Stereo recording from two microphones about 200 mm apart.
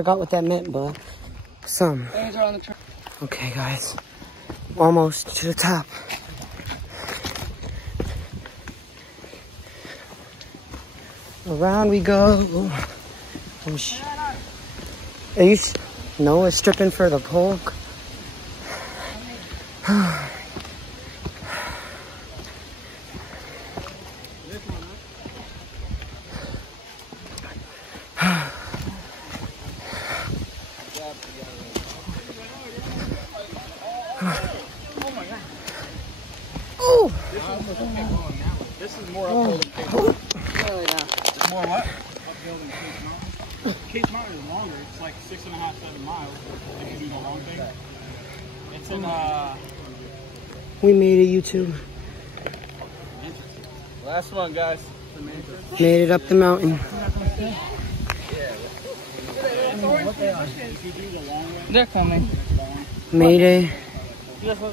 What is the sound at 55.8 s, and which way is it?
Speech, 5° left (ahead or behind).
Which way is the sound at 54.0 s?
25° right (ahead or behind).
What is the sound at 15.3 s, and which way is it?
Speech, 15° right (ahead or behind).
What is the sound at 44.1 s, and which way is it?
Speech, 45° right (ahead or behind).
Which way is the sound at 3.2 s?
10° right (ahead or behind).